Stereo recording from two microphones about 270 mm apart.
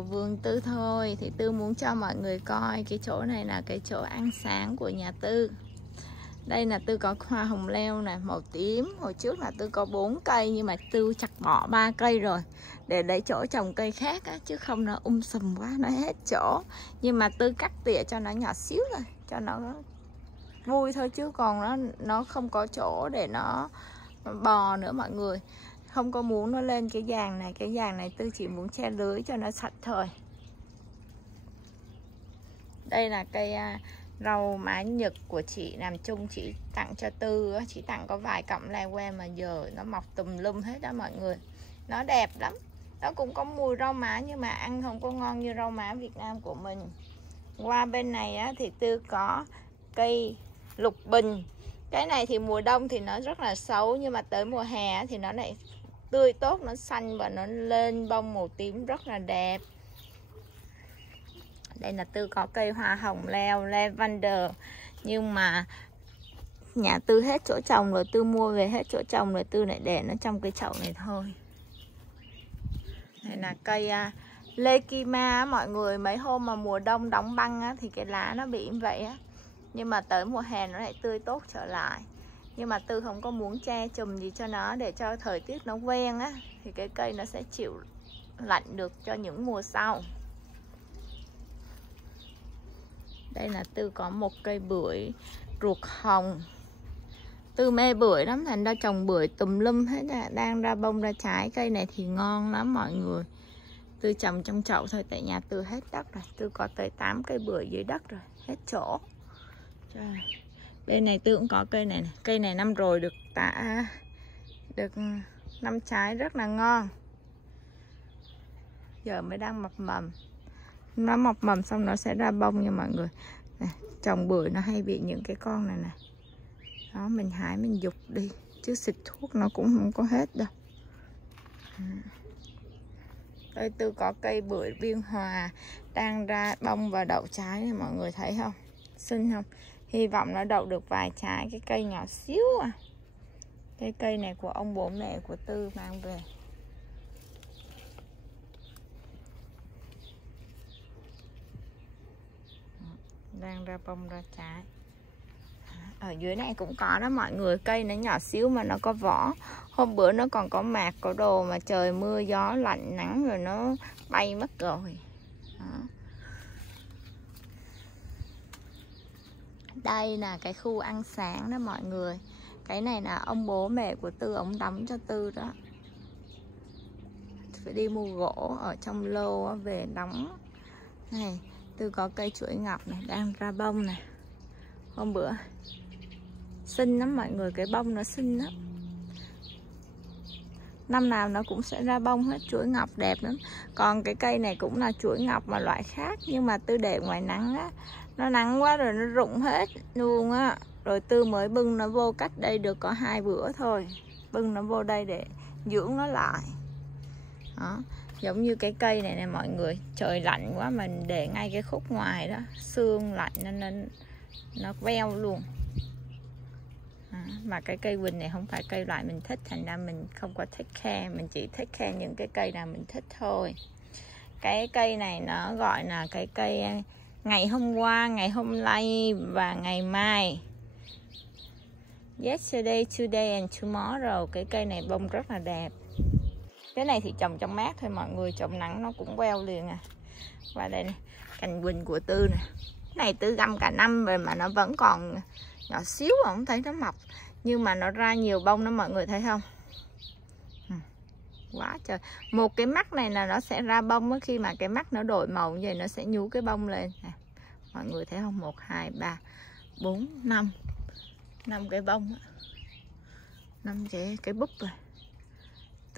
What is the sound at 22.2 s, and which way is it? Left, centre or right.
Speech, centre.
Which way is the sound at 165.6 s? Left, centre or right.
Centre.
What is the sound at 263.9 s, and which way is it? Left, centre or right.
Speech, centre.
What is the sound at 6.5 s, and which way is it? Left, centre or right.
Speech, centre.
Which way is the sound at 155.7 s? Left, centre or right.
Centre.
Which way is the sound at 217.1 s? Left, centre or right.
Centre.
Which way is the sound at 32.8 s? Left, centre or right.
Centre.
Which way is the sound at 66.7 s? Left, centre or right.
Centre.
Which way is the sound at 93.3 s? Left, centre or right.
Centre.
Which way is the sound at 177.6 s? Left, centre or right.
Centre.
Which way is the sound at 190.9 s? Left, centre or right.
Centre.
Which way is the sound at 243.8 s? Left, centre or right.
Centre.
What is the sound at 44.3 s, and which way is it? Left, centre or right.
A woman's voice, centre.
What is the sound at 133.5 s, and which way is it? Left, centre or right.
Speech, centre.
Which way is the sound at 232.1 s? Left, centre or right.
Centre.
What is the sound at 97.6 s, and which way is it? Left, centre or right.
A woman's voice, centre.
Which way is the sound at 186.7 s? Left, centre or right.
Centre.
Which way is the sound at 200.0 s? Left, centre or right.
Centre.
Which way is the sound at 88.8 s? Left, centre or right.
Centre.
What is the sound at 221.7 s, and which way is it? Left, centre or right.
A woman's voice, centre.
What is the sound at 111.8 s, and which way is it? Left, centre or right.
Speech, left.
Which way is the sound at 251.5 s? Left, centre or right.
Centre.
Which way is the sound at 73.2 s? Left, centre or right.
Centre.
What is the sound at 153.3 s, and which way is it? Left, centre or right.
A woman's voice, centre.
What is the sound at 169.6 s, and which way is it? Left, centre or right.
Speech, centre.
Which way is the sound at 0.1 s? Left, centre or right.
Centre.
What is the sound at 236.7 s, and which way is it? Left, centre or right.
A woman's voice, centre.